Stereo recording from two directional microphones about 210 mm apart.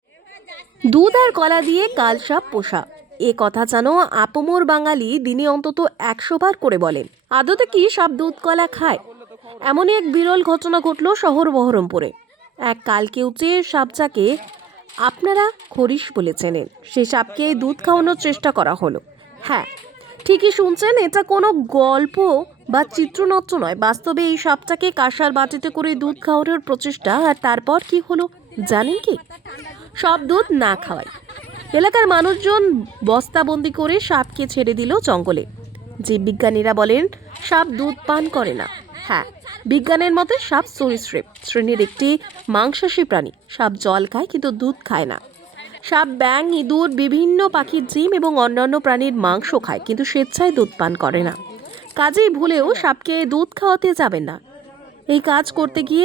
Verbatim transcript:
দুধ আর কলা দিয়ে কালসাপ পোষা, এ কথা যেন আপমর বাঙালি দিনে অন্তত একশো বার করে বলেন। আদতে কি সাপ দুধ কলা খায়? এমনই এক বিরল ঘটনা ঘটল শহর বহরমপুরে। এক কালকেউচে সাপটাকে আপনারা খরিশ বলে চেনেন, সে সাপকে দুধ খাওয়ানোর চেষ্টা করা হলো। হ্যাঁ, ঠিকই শুনছেন, এটা কোনো গল্প বা চিত্রনাট্য নয়। বাস্তবে এই সাপটাকে কাঁসার বাটিতে করে দুধ খাওয়ানোর প্রচেষ্টা। আর তারপর কি হলো জানেন কি? সব দুধ না খাওয়াই এলাকার মানুষজন বস্তাবন্দি করে সাপকে ছেড়ে দিল জঙ্গলে। জীববিজ্ঞানীরা বলেন সাপ দুধ পান করে না। হ্যাঁ, বিজ্ঞানের মতে সাপ সরীসৃপ শ্রেণীর একটি মাংসাশী প্রাণী। সাপ জল খায় কিন্তু দুধ খায় না। সাপ ব্যাঙ, ইঁদুর, বিভিন্ন পাখির ডিম এবং অন্যান্য প্রাণীর মাংস খায় কিন্তু স্বেচ্ছায় দুধ পান করে না। কাজেই ভুলেও সাপকে দুধ খাওয়াতে যাবেন না। এই কাজ করতে গিয়ে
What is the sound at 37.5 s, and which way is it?
Speech, 15° right (ahead or behind).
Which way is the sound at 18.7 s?
25° right (ahead or behind).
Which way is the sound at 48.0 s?
15° right (ahead or behind).